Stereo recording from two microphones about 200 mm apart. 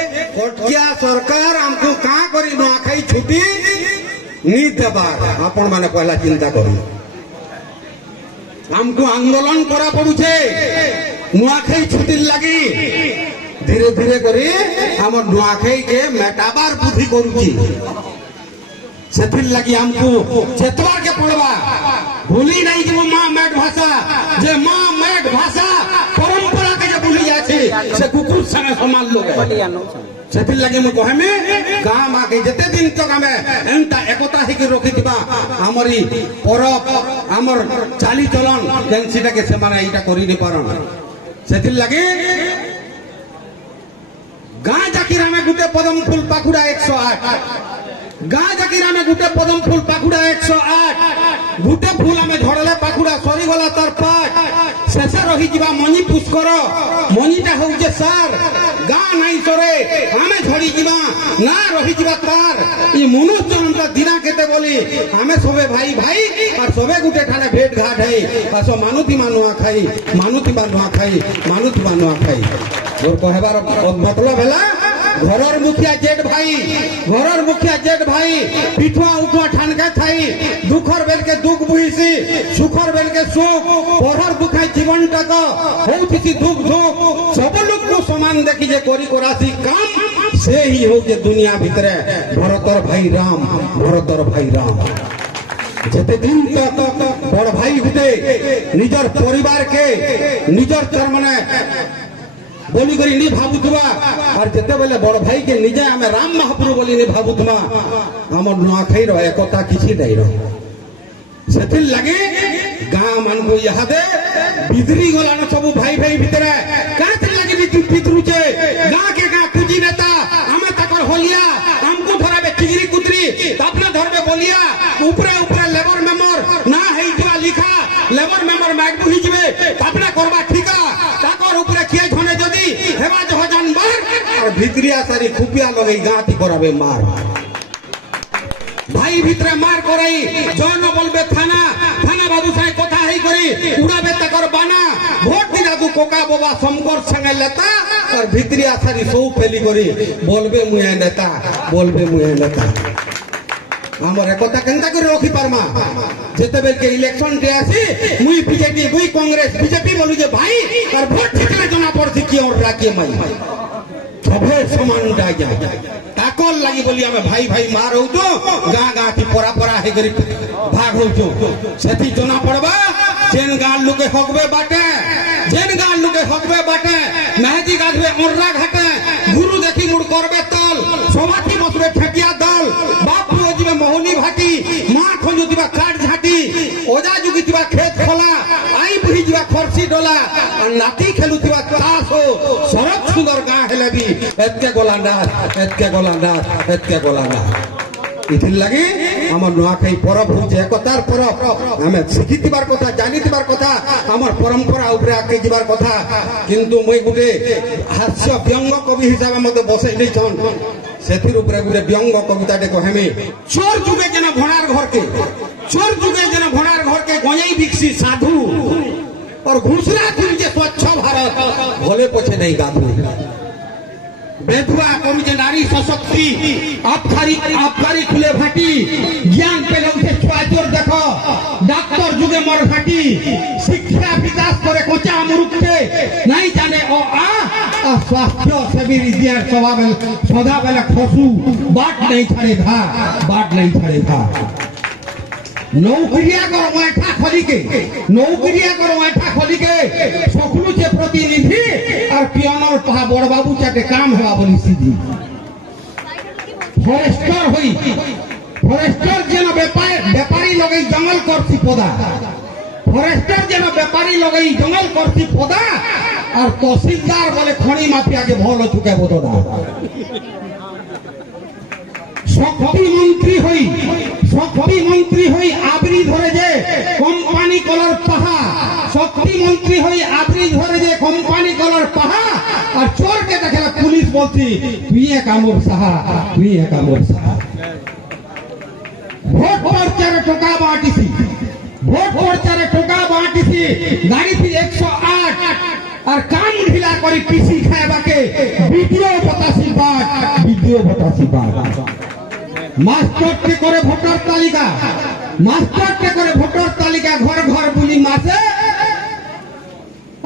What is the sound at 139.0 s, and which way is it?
Speech, 45° left (ahead or behind).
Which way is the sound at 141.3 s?
45° left (ahead or behind).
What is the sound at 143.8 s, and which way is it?
A man's voice, 40° left (ahead or behind).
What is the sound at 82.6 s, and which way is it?
A man's voice, 45° left (ahead or behind).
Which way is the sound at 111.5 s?
45° left (ahead or behind).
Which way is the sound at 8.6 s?
60° left (ahead or behind).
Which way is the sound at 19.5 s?
40° left (ahead or behind).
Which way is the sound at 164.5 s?
45° left (ahead or behind).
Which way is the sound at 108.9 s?
45° left (ahead or behind).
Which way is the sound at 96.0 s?
45° left (ahead or behind).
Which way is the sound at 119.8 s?
45° left (ahead or behind).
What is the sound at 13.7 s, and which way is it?
A man's voice, 45° left (ahead or behind).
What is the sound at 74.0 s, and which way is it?
A man's voice, 45° left (ahead or behind).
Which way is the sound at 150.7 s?
45° left (ahead or behind).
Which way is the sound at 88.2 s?
45° left (ahead or behind).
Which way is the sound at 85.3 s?
45° left (ahead or behind).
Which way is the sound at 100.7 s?
45° left (ahead or behind).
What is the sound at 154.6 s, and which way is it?
A man's voice, 45° left (ahead or behind).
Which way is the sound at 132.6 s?
45° left (ahead or behind).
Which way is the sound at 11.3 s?
55° left (ahead or behind).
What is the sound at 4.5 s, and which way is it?
A man's voice, 60° left (ahead or behind).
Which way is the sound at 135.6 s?
45° left (ahead or behind).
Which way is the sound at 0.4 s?
60° left (ahead or behind).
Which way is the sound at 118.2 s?
45° left (ahead or behind).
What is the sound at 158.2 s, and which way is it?
A man's voice, 45° left (ahead or behind).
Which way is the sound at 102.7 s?
40° left (ahead or behind).